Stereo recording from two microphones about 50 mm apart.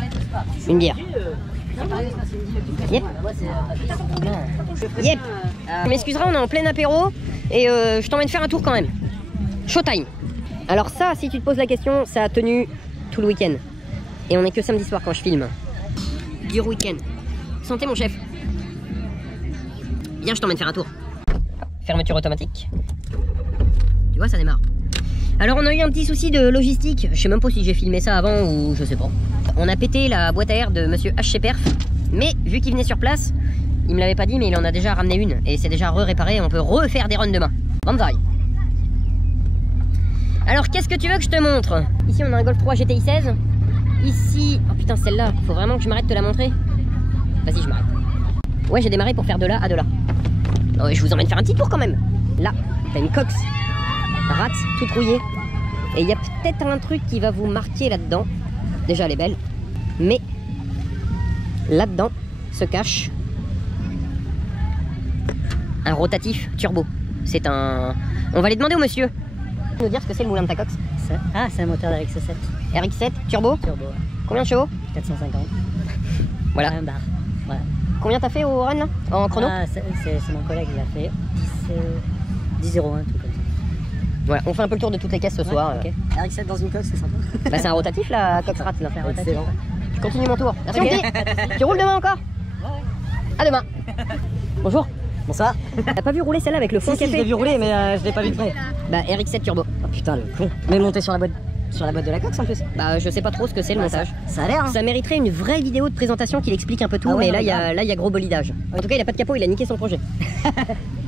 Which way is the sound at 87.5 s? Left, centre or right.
Left.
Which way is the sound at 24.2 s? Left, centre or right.
Centre.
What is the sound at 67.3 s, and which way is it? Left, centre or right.
Speech, centre.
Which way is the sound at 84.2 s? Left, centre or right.
Centre.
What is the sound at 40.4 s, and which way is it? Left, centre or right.
Speech, centre.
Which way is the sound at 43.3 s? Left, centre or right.
Centre.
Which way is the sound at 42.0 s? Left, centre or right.
Centre.